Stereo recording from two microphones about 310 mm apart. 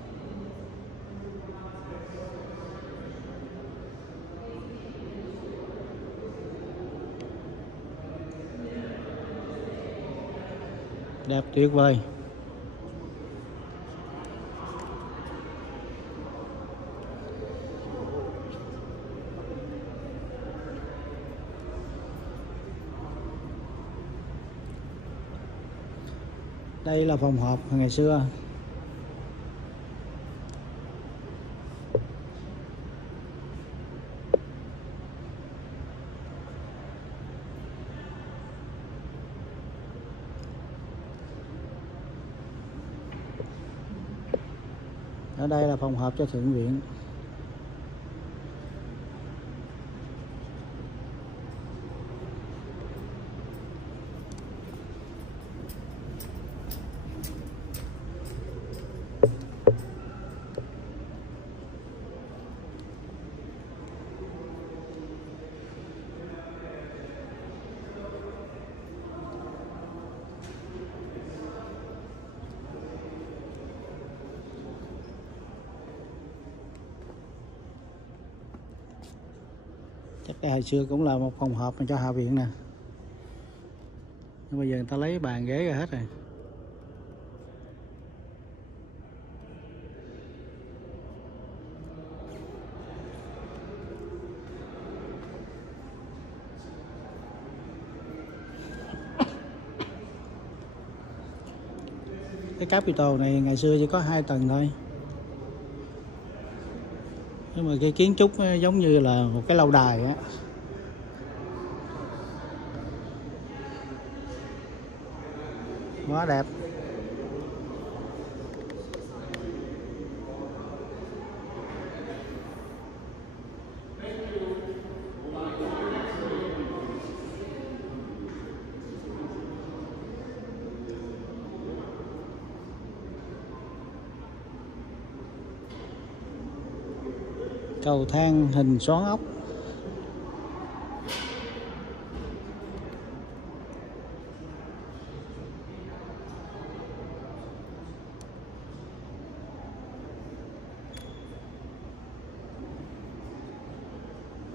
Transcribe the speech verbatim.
Đẹp tuyệt vời. Đây là phòng họp ngày xưa. Ở đây là phòng họp cho thượng viện. Chắc đây hồi xưa cũng là một phòng họp cho Hạ viện nè. Nhưng bây giờ người ta lấy bàn ghế ra hết rồi. Cái Capitol này ngày xưa chỉ có hai tầng thôi. Nhưng mà cái kiến trúc giống như là một cái lâu đài á. Quá đẹp. Cầu thang hình xoắn ốc.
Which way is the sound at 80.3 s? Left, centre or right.
Left.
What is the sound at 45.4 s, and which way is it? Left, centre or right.
Speech, centre.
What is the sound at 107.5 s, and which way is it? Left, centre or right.
Speech, centre.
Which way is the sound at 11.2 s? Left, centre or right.
Left.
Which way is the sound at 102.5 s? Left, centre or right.
Centre.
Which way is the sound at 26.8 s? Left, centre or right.
Centre.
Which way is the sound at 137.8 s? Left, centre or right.
Centre.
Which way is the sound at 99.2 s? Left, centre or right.
Centre.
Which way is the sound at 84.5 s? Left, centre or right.
Centre.